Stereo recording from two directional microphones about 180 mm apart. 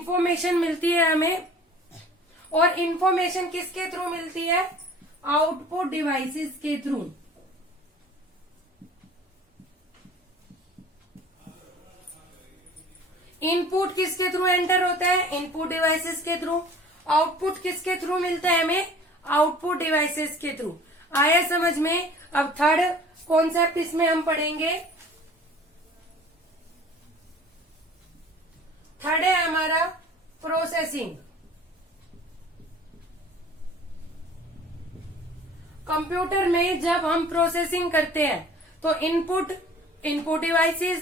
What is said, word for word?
Information मिलती है हमें, और इंफॉर्मेशन किसके थ्रू मिलती है? आउटपुट डिवाइसेस के थ्रू। इनपुट किसके थ्रू एंटर होता है? इनपुट डिवाइसेस के थ्रू। आउटपुट किसके थ्रू मिलता है हमें? आउटपुट डिवाइसेस के थ्रू। आया समझ में? अब थर्ड कॉन्सेप्ट इसमें हम पढ़ेंगे, थर्ड है हमारा प्रोसेसिंग। कंप्यूटर में जब हम प्रोसेसिंग करते हैं तो इनपुट इनपुट डिवाइसेस,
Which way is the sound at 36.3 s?
10° right (ahead or behind).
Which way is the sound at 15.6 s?
15° left (ahead or behind).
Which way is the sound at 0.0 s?
10° right (ahead or behind).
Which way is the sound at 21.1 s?
15° left (ahead or behind).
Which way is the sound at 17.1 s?
5° left (ahead or behind).